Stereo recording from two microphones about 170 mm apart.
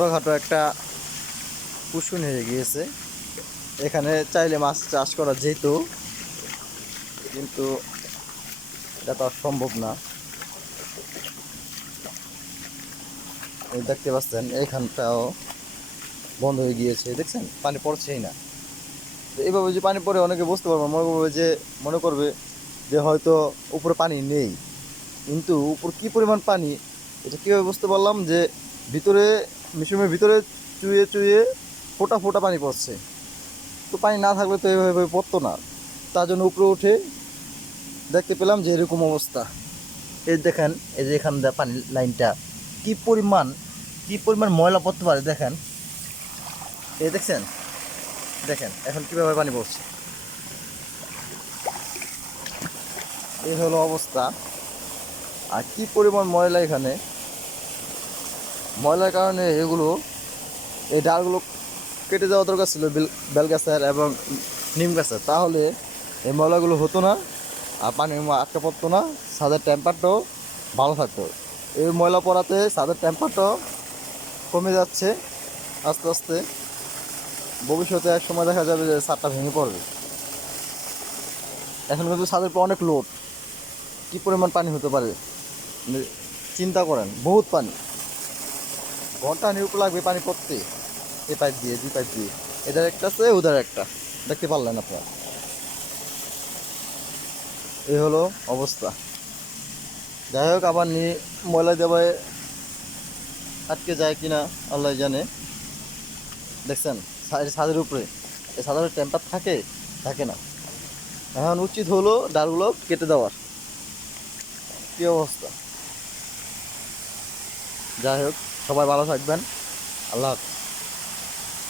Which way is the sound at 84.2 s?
20° right (ahead or behind).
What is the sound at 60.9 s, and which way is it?
Speech, 25° right (ahead or behind).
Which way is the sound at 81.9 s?
25° right (ahead or behind).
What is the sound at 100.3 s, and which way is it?
Speech, 15° right (ahead or behind).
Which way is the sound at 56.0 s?
10° right (ahead or behind).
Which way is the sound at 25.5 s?
10° right (ahead or behind).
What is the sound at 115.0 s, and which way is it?
Speech, centre (ahead or behind).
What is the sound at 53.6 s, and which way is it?
Speech, 10° right (ahead or behind).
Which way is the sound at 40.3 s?
15° right (ahead or behind).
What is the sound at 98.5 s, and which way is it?
Speech, 5° right (ahead or behind).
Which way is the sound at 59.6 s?
5° right (ahead or behind).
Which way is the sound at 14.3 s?
25° right (ahead or behind).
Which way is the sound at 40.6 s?
10° right (ahead or behind).